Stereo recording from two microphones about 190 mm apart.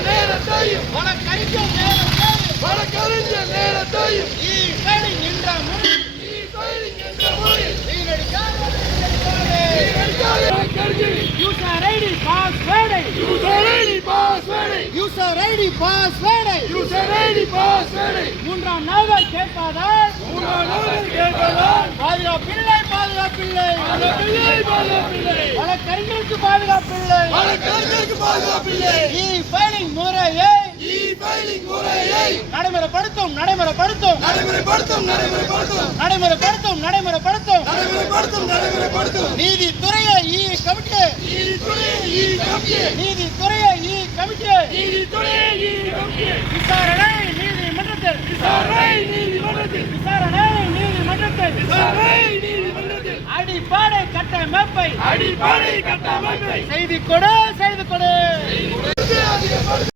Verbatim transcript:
நேரத்தையும் வழக்கறிஞர் நேரத்தையும் வழக்கறிஞர் நேரத்தையும் ஈசடி நின்ற முறை ஈசடி நின்ற முறை வீணடிக்காதே வீணடிக்காதே யூசர் ஐடி பாஸ்வேர்டை யூசர் ஐடி பாஸ்வேர்டை யூசர் ஐடி பாஸ்வேர்டை யூசர் ஐடி பாஸ்வேர்டை மூன்றாம் நபர் கேட்பதால் மூன்றாம் நபர் கேட்பதால் பாதுகாப்பில்லை பாதுகாப்பில்லை பாதுகாப்பில்லை பாதுகாப்பில்லை வழக்கறிஞருக்கு பாதுகாப்பில்லை வழக்கறிஞருக்கு பாதுகாப்பில்லை இ ஃபைலிங் முறையை இ ஃபைலிங் முறையை நடைமுறைப்படுத்தும் நடைமுறைப்படுத்தும் நடைமுறைப்படுத்தும் நடைமுறைப்படுத்தும் நடைமுறைப்படுத்தும் நடைமுறைப்படுத்தும் நடைமுறைப்படுத்தும் நடைமுறைப்படுத்தும் நீதித்துறையை இ கமிட்டி நீதித்துறையை இ கமிட்டி நீதித்துறையை இ கமிட்டி நீதித்துறையை இ கமிட்டி விசாரணை நீதிமன்றத்தில் விசாரணை நீதிமன்றத்தில் விசாரணை நீதிமன்றத்தில் விசாரணை நீதிமன்றத்தில் அடிப்படை கட்டமைப்பை அடிப்படை கட்டமைப்பை செய்து கொடு செய்து கொடு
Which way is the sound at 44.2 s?
5° left (ahead or behind).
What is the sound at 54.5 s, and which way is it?
Speech, 5° right (ahead or behind).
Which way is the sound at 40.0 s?
10° left (ahead or behind).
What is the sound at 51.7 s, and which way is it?
Speech, 25° right (ahead or behind).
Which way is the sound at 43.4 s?
5° left (ahead or behind).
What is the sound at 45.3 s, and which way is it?
Speech, 10° right (ahead or behind).